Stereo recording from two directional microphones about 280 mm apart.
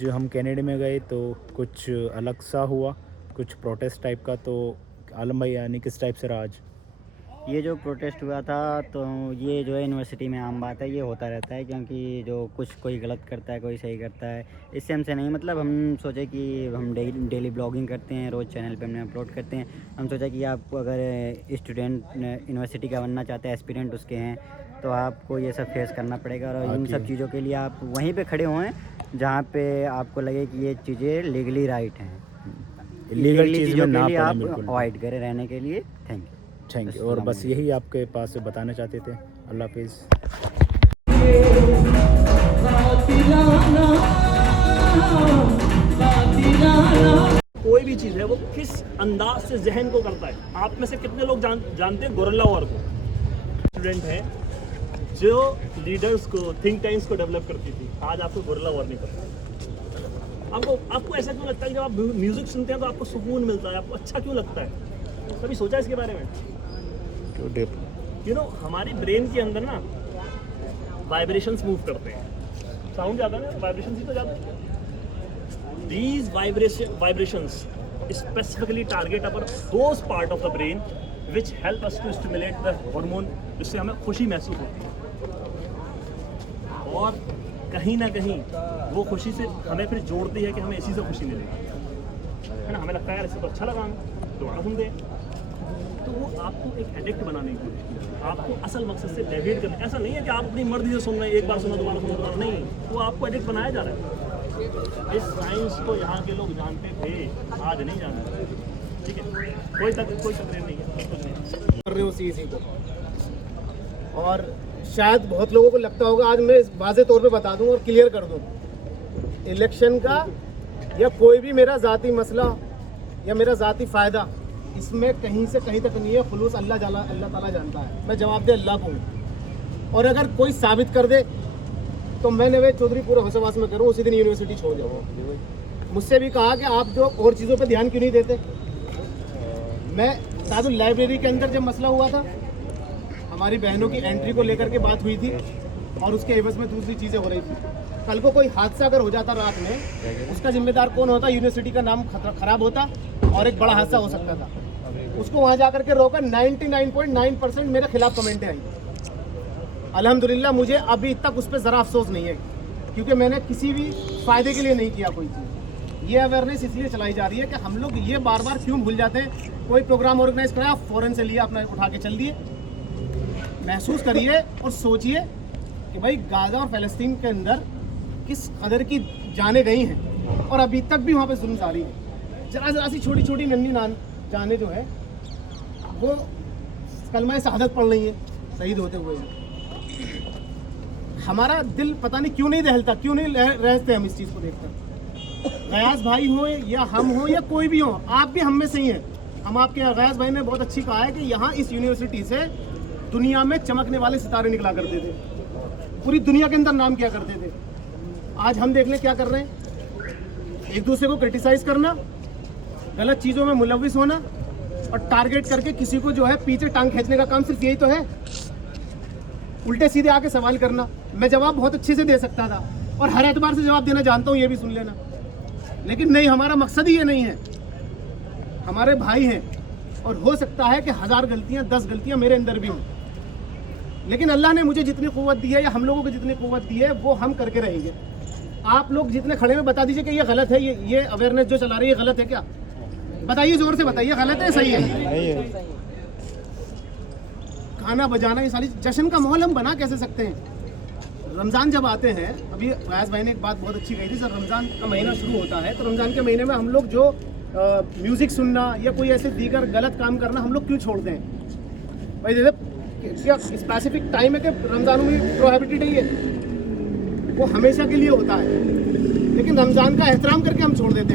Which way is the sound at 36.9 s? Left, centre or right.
Centre.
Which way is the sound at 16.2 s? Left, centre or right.
Left.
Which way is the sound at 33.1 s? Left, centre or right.
Centre.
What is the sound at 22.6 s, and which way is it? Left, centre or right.
Speech, centre.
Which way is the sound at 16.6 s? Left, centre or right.
Centre.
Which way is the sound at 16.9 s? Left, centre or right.
Left.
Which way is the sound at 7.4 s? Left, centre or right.
Centre.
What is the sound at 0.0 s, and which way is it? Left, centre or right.
Speech, centre.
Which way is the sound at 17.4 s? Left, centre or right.
Centre.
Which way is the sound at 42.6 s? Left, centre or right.
Centre.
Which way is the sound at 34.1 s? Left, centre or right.
Centre.